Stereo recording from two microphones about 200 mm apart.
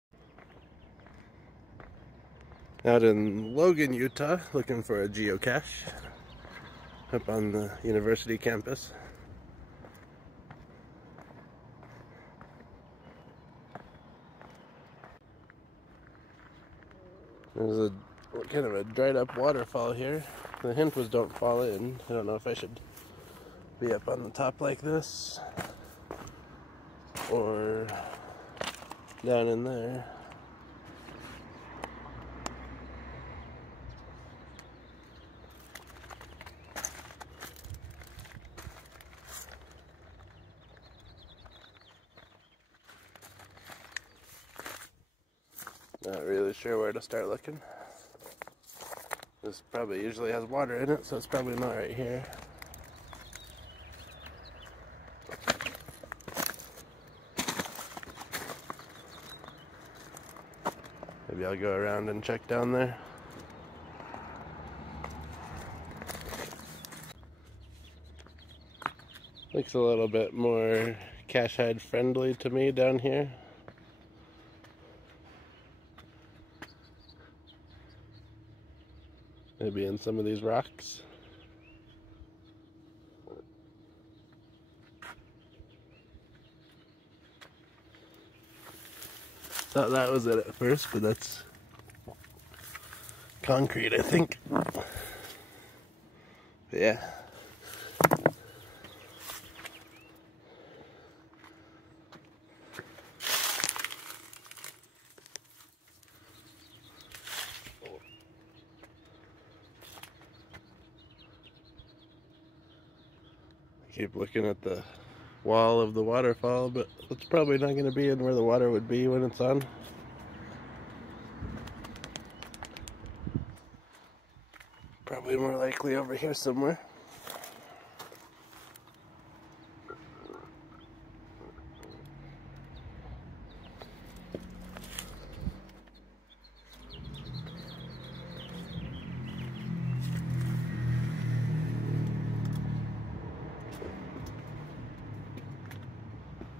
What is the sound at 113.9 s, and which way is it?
Speech, 10° left (ahead or behind).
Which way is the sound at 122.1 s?
25° right (ahead or behind).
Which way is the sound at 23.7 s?
20° left (ahead or behind).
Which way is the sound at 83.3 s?
25° left (ahead or behind).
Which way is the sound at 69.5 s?
10° left (ahead or behind).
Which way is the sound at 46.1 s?
5° left (ahead or behind).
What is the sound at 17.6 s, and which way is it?
Speech, 20° left (ahead or behind).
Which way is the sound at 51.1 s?
5° right (ahead or behind).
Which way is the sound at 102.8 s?
10° right (ahead or behind).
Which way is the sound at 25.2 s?
30° left (ahead or behind).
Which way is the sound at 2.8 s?
Centre (ahead or behind).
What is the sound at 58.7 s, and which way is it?
Bird flight, 10° left (ahead or behind).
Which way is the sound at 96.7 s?
5° left (ahead or behind).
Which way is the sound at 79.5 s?
10° left (ahead or behind).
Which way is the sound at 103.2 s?
5° left (ahead or behind).